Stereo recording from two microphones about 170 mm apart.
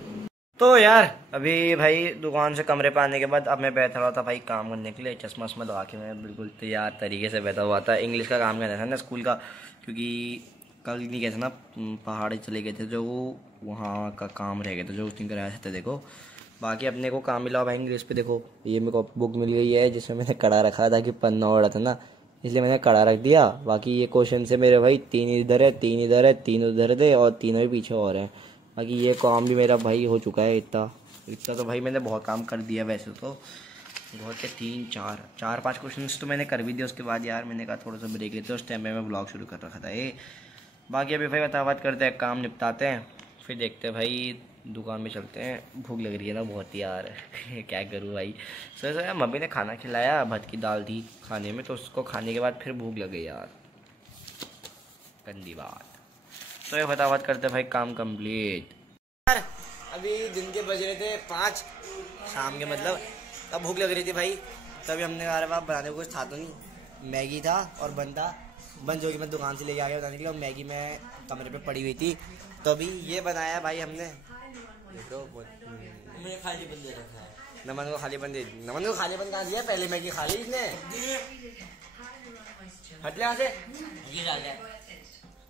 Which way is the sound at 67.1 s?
55° right (ahead or behind).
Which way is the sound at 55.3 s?
Centre (ahead or behind).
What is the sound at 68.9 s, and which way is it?
A man's voice, 40° right (ahead or behind).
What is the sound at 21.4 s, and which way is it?
Speech, 25° right (ahead or behind).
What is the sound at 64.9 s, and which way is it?
A man's voice, 10° left (ahead or behind).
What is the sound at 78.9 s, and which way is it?
Speech, 15° left (ahead or behind).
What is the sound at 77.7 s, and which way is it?
A man's voice, centre (ahead or behind).